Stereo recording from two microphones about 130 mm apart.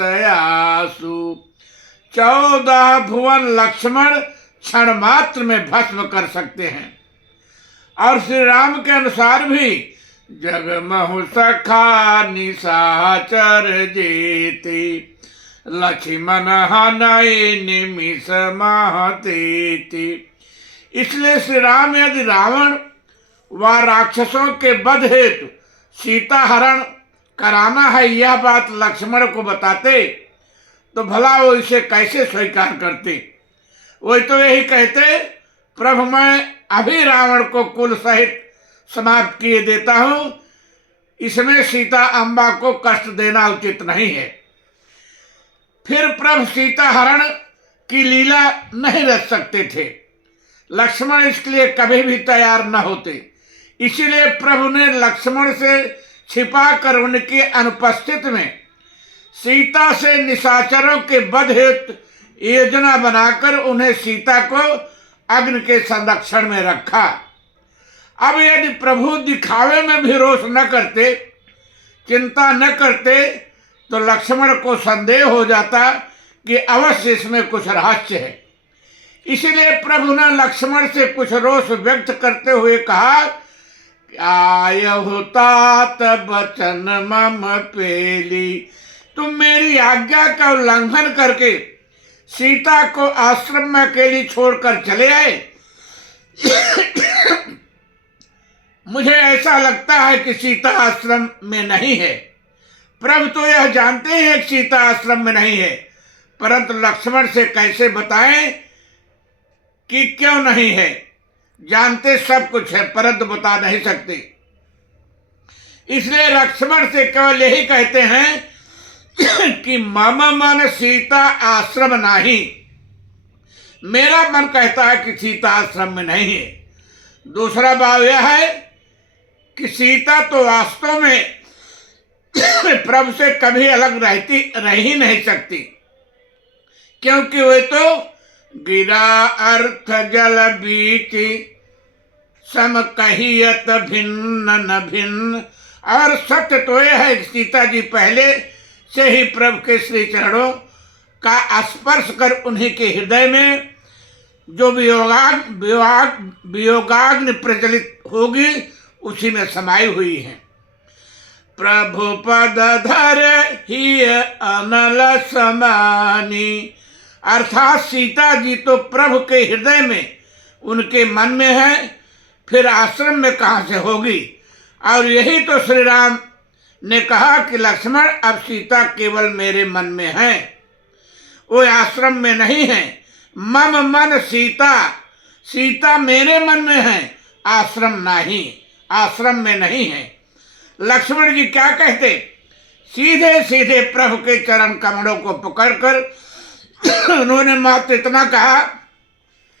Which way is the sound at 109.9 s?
35° left (ahead or behind).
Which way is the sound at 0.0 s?
30° left (ahead or behind).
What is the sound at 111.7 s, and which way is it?
Speech, 35° left (ahead or behind).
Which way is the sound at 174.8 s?
40° left (ahead or behind).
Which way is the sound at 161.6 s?
40° left (ahead or behind).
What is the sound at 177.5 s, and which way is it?
A man's voice, 35° left (ahead or behind).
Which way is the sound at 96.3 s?
35° left (ahead or behind).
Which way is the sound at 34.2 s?
35° left (ahead or behind).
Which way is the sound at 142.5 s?
40° left (ahead or behind).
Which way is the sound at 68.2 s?
35° left (ahead or behind).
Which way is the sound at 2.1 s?
30° left (ahead or behind).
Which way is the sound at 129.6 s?
35° left (ahead or behind).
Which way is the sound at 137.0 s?
35° left (ahead or behind).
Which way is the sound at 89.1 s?
35° left (ahead or behind).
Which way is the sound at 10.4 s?
35° left (ahead or behind).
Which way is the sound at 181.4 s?
35° left (ahead or behind).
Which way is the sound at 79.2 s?
35° left (ahead or behind).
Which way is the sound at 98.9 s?
35° left (ahead or behind).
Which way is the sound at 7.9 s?
30° left (ahead or behind).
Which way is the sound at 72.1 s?
35° left (ahead or behind).